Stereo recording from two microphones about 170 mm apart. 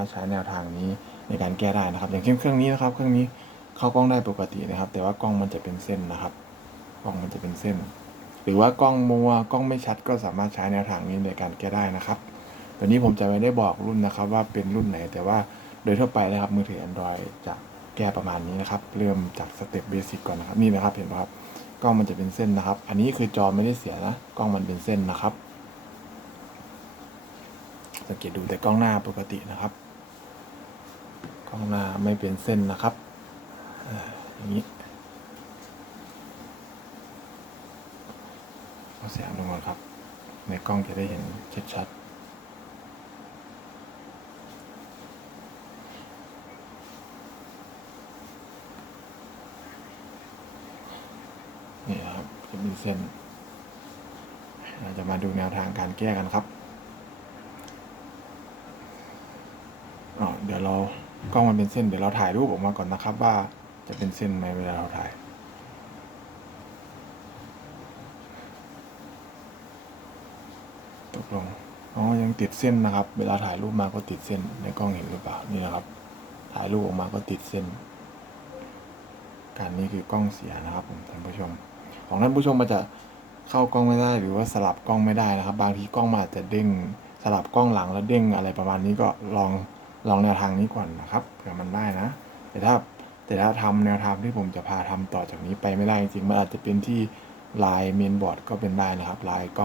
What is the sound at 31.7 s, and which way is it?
Speech, 30° right (ahead or behind).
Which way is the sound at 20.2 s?
45° right (ahead or behind).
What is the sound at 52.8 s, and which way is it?
Speech, 40° right (ahead or behind).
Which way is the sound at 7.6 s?
45° right (ahead or behind).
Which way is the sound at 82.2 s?
40° right (ahead or behind).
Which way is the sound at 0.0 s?
30° right (ahead or behind).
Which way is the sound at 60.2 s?
55° right (ahead or behind).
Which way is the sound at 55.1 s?
55° right (ahead or behind).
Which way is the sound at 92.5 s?
55° right (ahead or behind).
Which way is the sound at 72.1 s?
50° right (ahead or behind).